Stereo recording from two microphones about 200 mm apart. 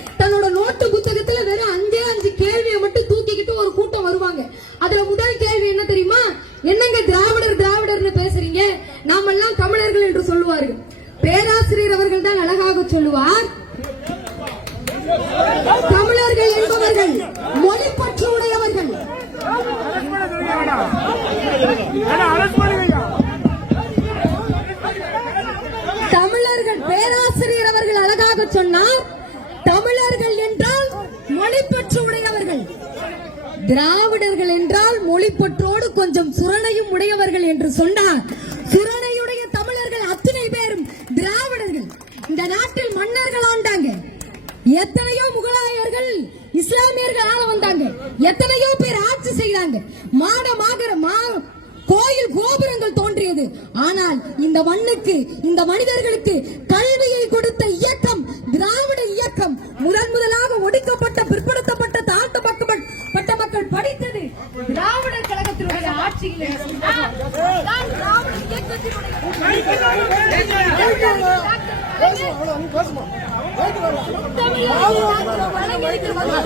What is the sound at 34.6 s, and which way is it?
A woman's voice, 50° right (ahead or behind).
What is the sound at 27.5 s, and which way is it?
Music, 45° right (ahead or behind).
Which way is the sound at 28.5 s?
80° right.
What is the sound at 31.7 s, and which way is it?
Music, 65° right (ahead or behind).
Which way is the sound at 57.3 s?
55° right (ahead or behind).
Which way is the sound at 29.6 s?
60° right (ahead or behind).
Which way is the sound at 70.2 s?
55° left (ahead or behind).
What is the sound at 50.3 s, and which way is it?
A woman's voice, 55° right (ahead or behind).